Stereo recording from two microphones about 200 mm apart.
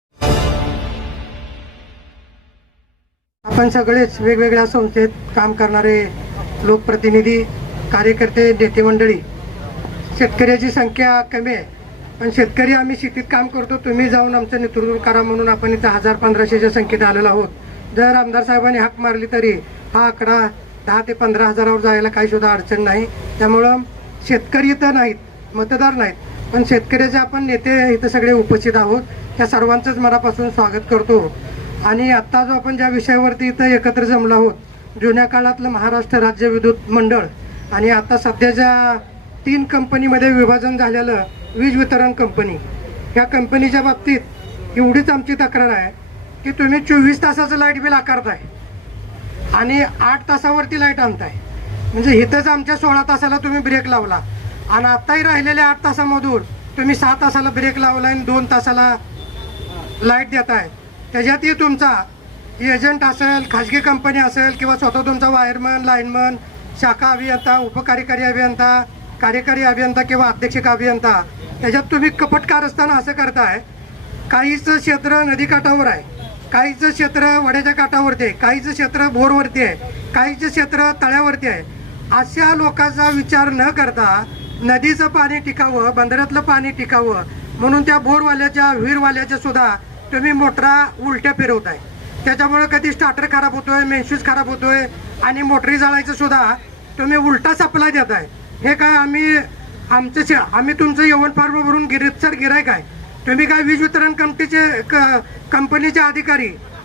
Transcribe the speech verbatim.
आपण सगळेच वेगवेगळ्या संस्थेत काम करणारे लोकप्रतिनिधी, कार्यकर्ते, नेते मंडळी, शेतकऱ्याची संख्या कमी आहे, पण शेतकरी आम्ही शेतीत काम करतो, तुम्ही जाऊन आमचं नेतृत्व करा म्हणून आपण इथं हजार पंधराशेच्या संख्येत आलेलो आहोत. जर आमदार साहेबांनी हाक मारली तरी हा आकडा दहा ते पंधरा हजारावर जायला काही सुद्धा अडचण नाही. त्यामुळं शेतकरी तर नाहीत, मतदार नाहीत, पण शेतकऱ्याचे आपण नेते इथं सगळे उपस्थित आहोत. त्या सर्वांचंच मनापासून स्वागत करतो. आणि आत्ता जो आपण ज्या विषयावरती इथं एकत्र जमलो आहोत, जुन्या काळातलं महाराष्ट्र राज्य विद्युत मंडळ आणि आता सध्याच्या तीन कंपनीमध्ये विभाजन झालेलं वीज वितरण कंपनी, ह्या कंपनीच्या बाबतीत एवढीच आमची तक्रार आहे की तुम्ही चोवीस तासाचं लाईट बिल आकारताय आणि आठ तासावरती लाईट आणताय. म्हणजे इथंच आमच्या सोळा तासाला तुम्ही ब्रेक लावला आणि आत्ताही राहिलेल्या आठ तासामधून तुम्ही सहा तासाला ब्रेक लावला आणि दोन तासाला लाईट देताय. त्याच्यातही तुमचा एजंट असेल, खाजगी कंपनी असेल किंवा स्वतः तुमचा वायरमन, लाईनमन, शाखा अभियंता, उपकार्यकारी अभियंता, कार्यकारी अभियंता किंवा अध्यक्षक अभियंता, त्याच्यात तुम्ही कपट कारस्थान असं करताय. काहीचं क्षेत्र नदीकाठावर आहे, काहीचं क्षेत्र वड्याच्या काठावरती आहे, काहीचं क्षेत्र बोरवरती आहे, काहीचं क्षेत्र तळ्यावरती आहे. अशा लोकांचा विचार न करता नदीचं पाणी टिकावं, बंधाऱ्यातलं पाणी टिकावं म्हणून त्या बोरवाल्याच्या, विहीरवाल्याच्या सुद्धा तुम्ही मोटरा उलट्या फिरवताय. त्याच्यामुळे कधी स्टार्टर खराब होतोय, मेनशूज खराब होतोय आणि मोटरी जाळायचं सुद्धा तुम्ही उलटा सप्लाय देताय. हे काय आम्ही आमचं आम्ही तुमचं यवन फार्म भरून गिरीतसर गिरायक आहे. तुम्ही काय वीज वितरण कंपनीचे क कंपनीचे अधिकारी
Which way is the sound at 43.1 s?
50° right (ahead or behind).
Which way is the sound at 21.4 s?
55° right (ahead or behind).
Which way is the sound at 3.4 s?
50° right (ahead or behind).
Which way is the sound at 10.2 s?
50° right (ahead or behind).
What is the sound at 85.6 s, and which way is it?
A man's voice, 50° right (ahead or behind).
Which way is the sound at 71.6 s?
55° right (ahead or behind).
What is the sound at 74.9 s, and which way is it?
A man's voice, 50° right (ahead or behind).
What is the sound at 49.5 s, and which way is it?
A man's voice, 50° right (ahead or behind).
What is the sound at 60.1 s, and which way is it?
A man's voice, 55° right (ahead or behind).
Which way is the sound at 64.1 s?
55° right (ahead or behind).